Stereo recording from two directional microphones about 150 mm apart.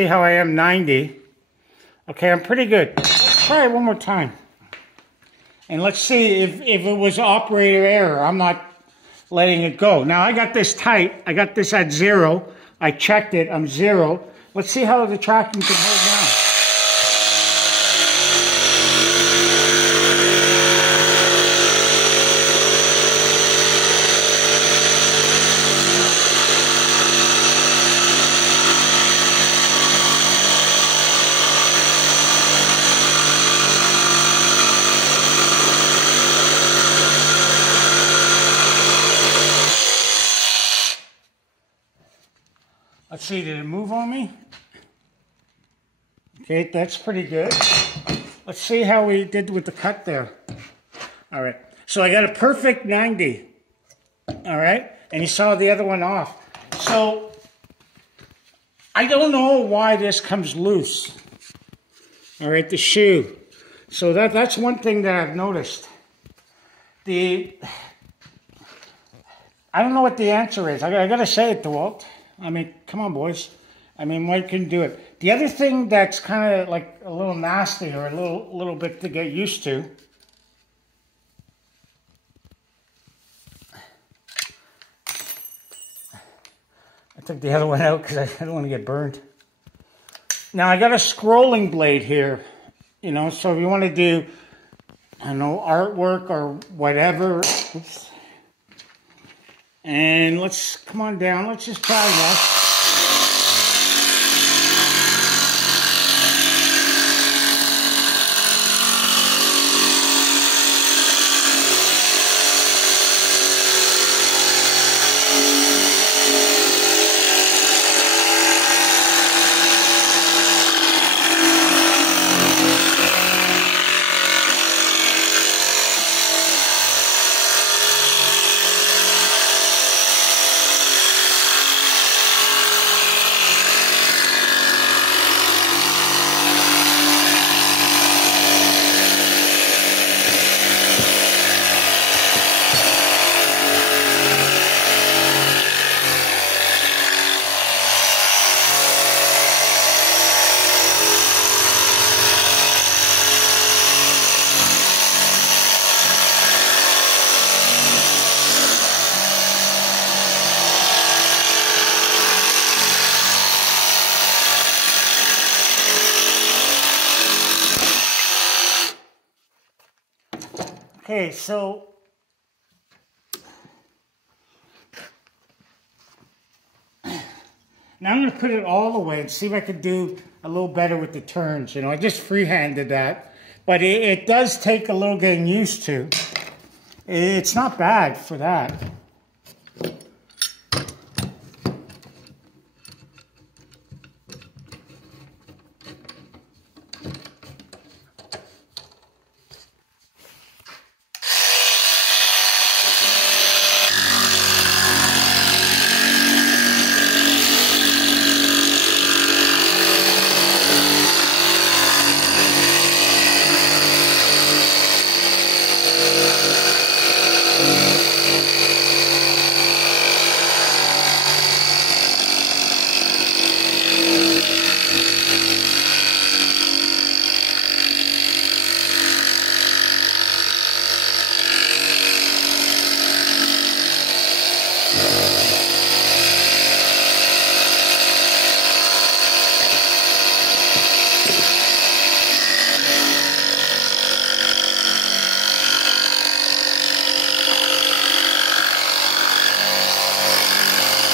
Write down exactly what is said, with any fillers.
See how I am, ninety. Okay, I'm pretty good. Let's try it one more time. And let's see if, if it was operator error. I'm not letting it go. Now I got this tight. I got this at zero. I checked it. I'm zero. Let's see how the tracking can hold now. Let's see, did it move on me? Okay, that's pretty good. Let's see how we did with the cut there. All right, so I got a perfect ninety. All right, and you saw the other one off. So I don't know why this comes loose. All right, the shoe. So that, that's one thing that I've noticed. The, I don't know what the answer is. I, I got to say it, DeWalt. I mean, come on, boys. I mean, why couldn't do it? The other thing that's kind of like a little nasty or a little, little bit to get used to. I took the other one out because I don't want to get burned. Now, I got a scrolling blade here. You know, so if you want to do, I don't know, artwork or whatever. Oops. And let's, come on down, let's just try that. Okay, so now I'm going to put it all away and see if I could do a little better with the turns. You know, I just freehanded that, but it, it does take a little getting used to. It's not bad for that.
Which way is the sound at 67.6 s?
20° right (ahead or behind).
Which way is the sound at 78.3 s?
Centre (ahead or behind).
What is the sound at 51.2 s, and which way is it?
Speech, 40° right (ahead or behind).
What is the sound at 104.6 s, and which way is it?
Power tool, 5° left (ahead or behind).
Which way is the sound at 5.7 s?
15° right (ahead or behind).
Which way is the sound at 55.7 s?
20° right (ahead or behind).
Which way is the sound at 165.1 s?
10° left (ahead or behind).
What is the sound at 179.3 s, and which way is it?
Speech, 20° right (ahead or behind).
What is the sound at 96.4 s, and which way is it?
Speech, 30° right (ahead or behind).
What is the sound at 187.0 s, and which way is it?
Speech, 20° right (ahead or behind).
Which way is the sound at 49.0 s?
55° right (ahead or behind).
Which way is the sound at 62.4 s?
50° left (ahead or behind).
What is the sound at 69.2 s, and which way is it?
Speech, 15° right (ahead or behind).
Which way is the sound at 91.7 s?
35° right (ahead or behind).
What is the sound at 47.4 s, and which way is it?
Cutlery, 25° left (ahead or behind).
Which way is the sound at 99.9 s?
55° right (ahead or behind).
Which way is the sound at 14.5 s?
20° right (ahead or behind).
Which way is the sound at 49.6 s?
25° right (ahead or behind).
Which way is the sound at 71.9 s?
30° right (ahead or behind).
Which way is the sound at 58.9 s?
10° left (ahead or behind).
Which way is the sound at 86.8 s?
15° left (ahead or behind).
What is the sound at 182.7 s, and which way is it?
Speech, 55° right (ahead or behind).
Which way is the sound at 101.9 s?
20° right (ahead or behind).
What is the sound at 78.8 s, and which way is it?
Speech, 15° right (ahead or behind).